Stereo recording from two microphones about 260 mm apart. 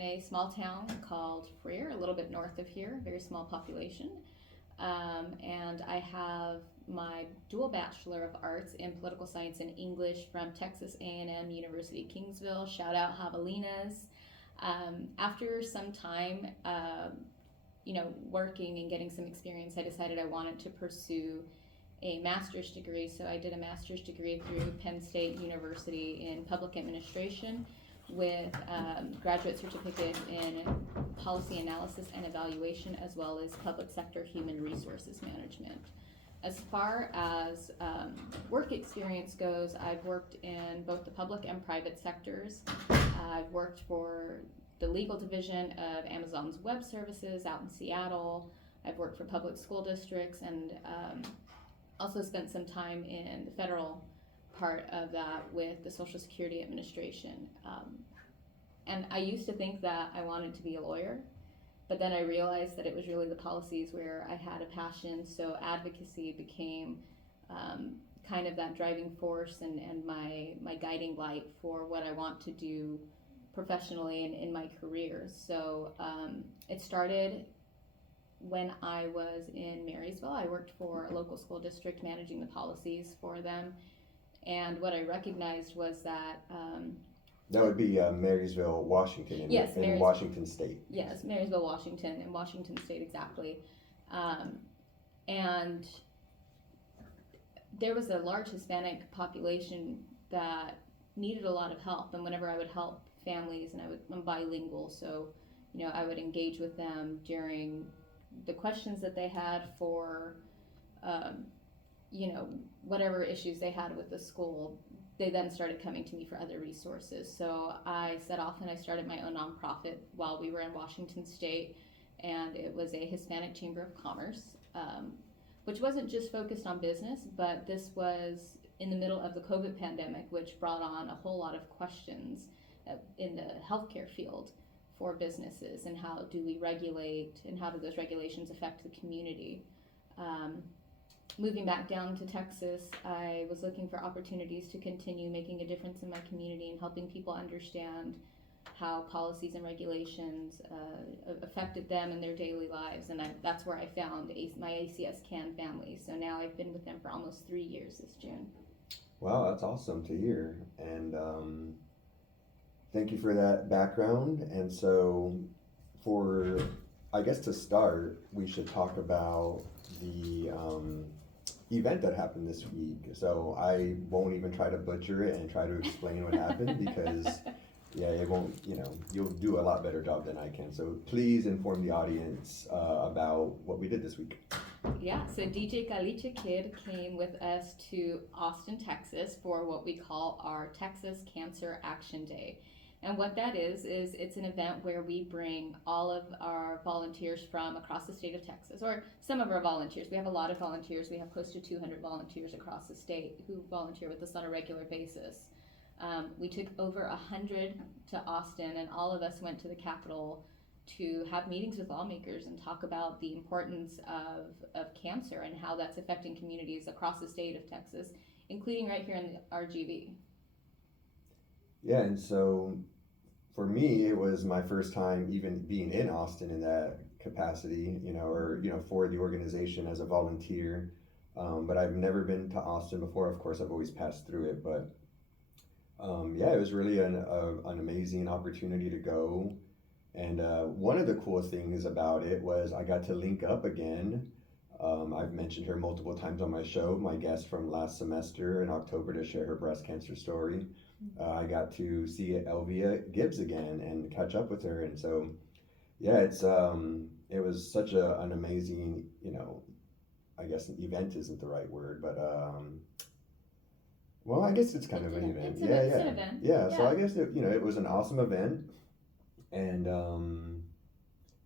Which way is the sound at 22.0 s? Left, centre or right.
Centre.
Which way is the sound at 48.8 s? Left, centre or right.
Centre.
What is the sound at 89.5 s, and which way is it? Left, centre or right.
A woman's voice, centre.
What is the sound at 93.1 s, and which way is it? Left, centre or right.
Speech, centre.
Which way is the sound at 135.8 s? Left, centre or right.
Centre.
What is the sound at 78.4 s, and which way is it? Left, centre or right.
A woman's voice, centre.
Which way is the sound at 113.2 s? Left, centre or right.
Centre.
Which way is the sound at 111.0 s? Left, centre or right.
Centre.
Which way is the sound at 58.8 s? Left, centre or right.
Centre.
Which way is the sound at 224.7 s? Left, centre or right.
Centre.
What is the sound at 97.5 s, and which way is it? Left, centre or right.
A woman's voice, centre.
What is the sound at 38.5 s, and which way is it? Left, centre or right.
Speech, centre.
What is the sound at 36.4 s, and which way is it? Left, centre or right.
A woman's voice, centre.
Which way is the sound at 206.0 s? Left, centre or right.
Right.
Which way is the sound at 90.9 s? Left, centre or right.
Centre.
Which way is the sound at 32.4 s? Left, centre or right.
Centre.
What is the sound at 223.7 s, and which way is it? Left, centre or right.
Speech, centre.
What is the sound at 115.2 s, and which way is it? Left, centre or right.
Speech, centre.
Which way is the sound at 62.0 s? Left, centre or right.
Centre.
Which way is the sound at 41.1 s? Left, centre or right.
Centre.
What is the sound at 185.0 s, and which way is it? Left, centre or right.
A woman's voice, right.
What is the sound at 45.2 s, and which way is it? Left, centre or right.
A woman's voice, centre.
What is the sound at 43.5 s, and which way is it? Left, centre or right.
A woman's voice, centre.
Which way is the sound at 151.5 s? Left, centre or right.
Centre.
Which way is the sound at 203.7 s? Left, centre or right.
Right.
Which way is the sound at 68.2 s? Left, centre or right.
Centre.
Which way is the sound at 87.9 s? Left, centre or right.
Centre.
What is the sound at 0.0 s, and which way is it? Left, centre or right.
Speech, centre.